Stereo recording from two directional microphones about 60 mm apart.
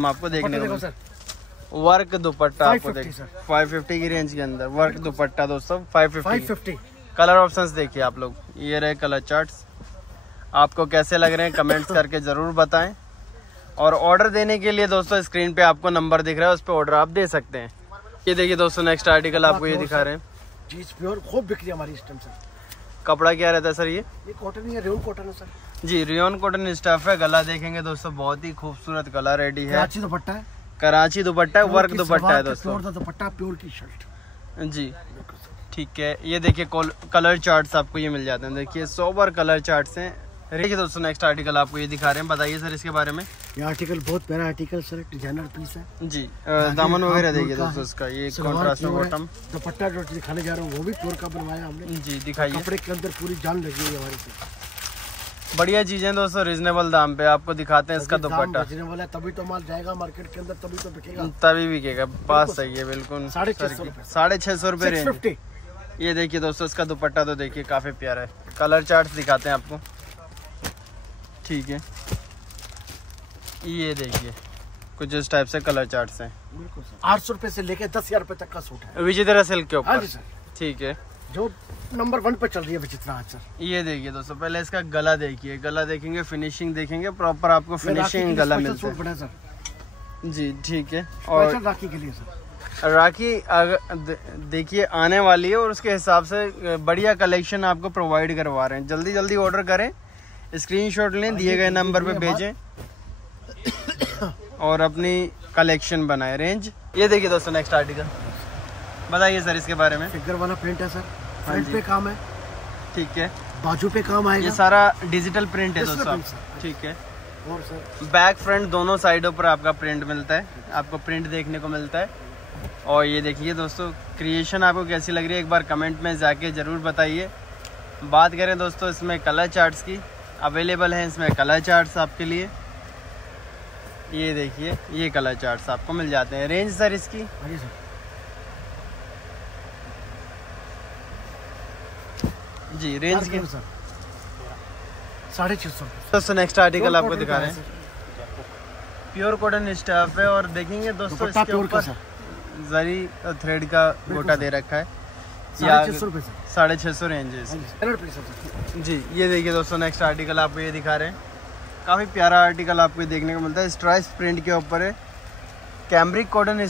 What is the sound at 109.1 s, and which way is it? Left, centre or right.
Speech, left.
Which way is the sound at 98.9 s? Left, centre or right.
Left.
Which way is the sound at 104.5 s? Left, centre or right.
Left.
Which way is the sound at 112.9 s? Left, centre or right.
Left.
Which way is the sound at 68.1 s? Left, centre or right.
Left.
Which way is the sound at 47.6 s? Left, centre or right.
Left.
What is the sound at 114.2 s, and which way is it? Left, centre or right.
Speech, left.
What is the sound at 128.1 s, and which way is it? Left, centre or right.
Speech, left.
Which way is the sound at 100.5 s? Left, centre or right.
Left.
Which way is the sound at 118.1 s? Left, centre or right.
Left.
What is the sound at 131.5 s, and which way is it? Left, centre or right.
Speech, left.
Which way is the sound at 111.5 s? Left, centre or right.
Left.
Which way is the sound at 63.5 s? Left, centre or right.
Left.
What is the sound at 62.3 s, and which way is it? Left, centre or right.
Speech, left.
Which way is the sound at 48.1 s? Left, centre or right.
Left.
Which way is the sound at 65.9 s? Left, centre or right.
Left.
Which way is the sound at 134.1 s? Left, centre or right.
Left.